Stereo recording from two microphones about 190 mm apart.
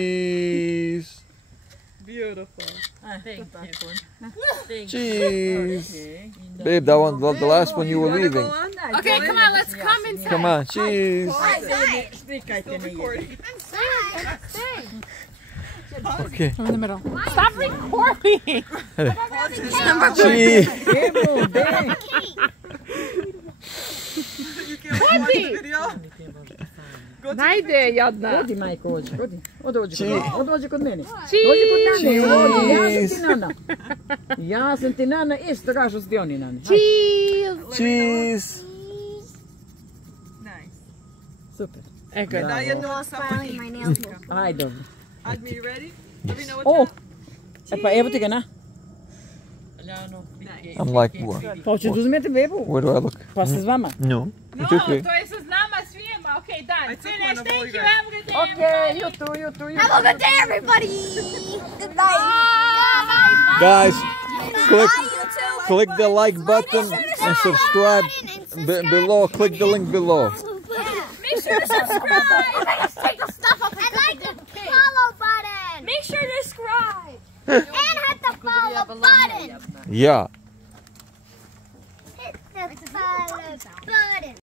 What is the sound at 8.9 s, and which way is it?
A woman's voice, 55° left (ahead or behind).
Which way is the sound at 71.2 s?
50° left (ahead or behind).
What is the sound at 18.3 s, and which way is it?
Speech, 40° right (ahead or behind).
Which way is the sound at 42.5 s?
Centre (ahead or behind).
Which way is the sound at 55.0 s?
55° right (ahead or behind).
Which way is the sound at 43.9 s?
60° left (ahead or behind).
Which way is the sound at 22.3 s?
50° right (ahead or behind).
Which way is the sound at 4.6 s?
Centre (ahead or behind).